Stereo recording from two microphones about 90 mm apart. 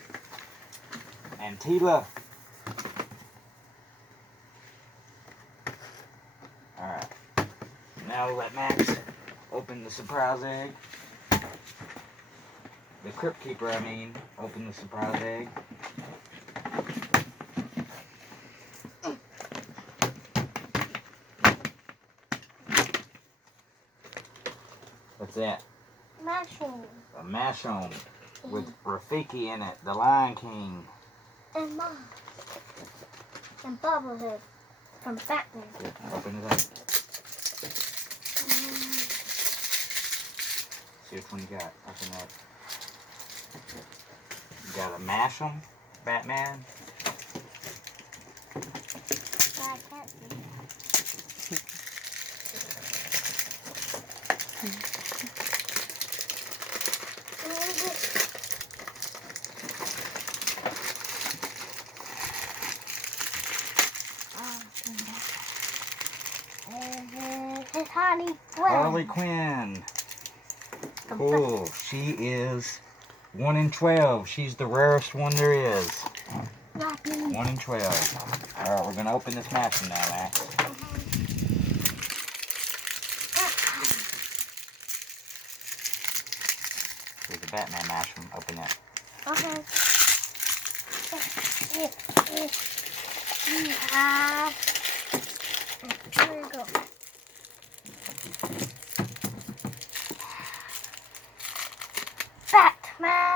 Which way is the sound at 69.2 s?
25° left (ahead or behind).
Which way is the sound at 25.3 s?
15° left (ahead or behind).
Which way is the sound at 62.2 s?
10° right (ahead or behind).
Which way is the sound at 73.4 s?
20° left (ahead or behind).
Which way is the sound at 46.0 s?
25° left (ahead or behind).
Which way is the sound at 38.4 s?
15° right (ahead or behind).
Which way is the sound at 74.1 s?
15° left (ahead or behind).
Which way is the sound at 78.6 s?
20° left (ahead or behind).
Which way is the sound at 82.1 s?
Centre (ahead or behind).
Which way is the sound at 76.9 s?
5° right (ahead or behind).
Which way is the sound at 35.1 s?
Centre (ahead or behind).